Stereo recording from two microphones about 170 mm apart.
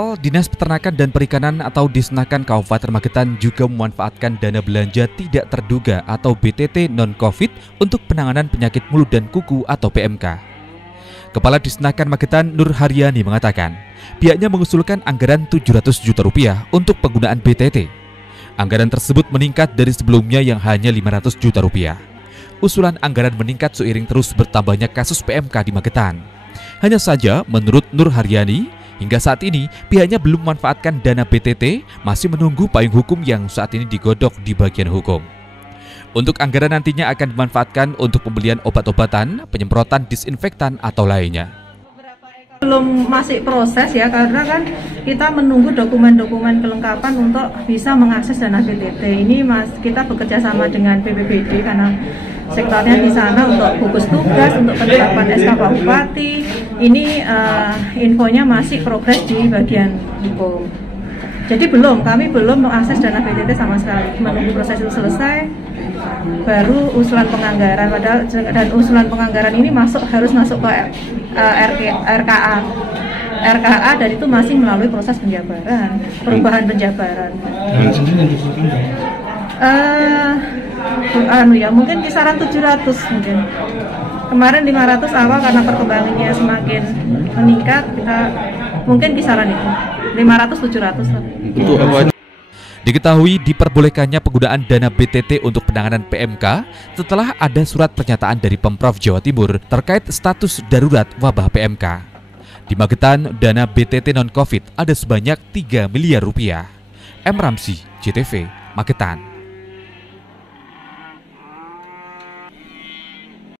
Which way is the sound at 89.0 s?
10° right (ahead or behind).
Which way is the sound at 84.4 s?
10° right (ahead or behind).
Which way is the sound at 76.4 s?
10° right (ahead or behind).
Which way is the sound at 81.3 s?
15° right (ahead or behind).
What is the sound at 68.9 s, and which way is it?
A woman's voice, 10° right (ahead or behind).